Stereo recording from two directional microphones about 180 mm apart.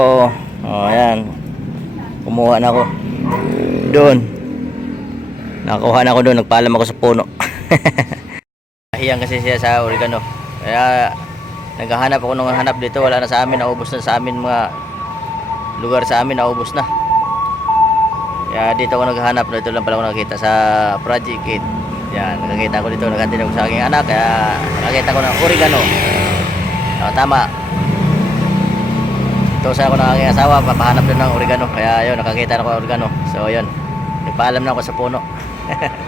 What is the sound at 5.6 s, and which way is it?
Speech, centre (ahead or behind).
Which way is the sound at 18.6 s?
5° right (ahead or behind).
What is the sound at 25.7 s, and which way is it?
Speech, 50° right (ahead or behind).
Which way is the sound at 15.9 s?
Centre (ahead or behind).